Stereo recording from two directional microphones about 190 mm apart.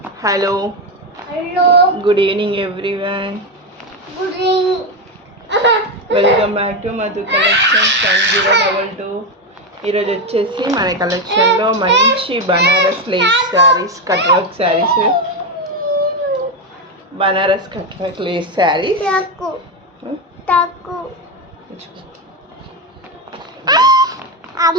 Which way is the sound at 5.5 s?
70° right (ahead or behind).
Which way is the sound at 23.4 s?
20° right (ahead or behind).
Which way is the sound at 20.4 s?
5° left (ahead or behind).